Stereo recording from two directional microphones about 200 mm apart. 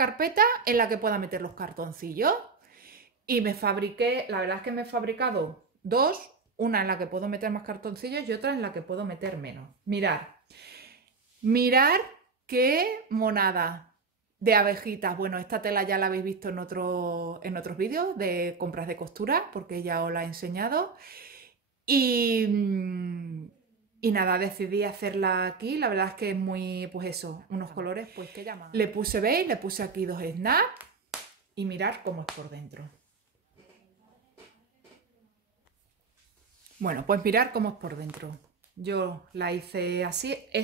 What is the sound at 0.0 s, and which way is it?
Speech, 45° right (ahead or behind).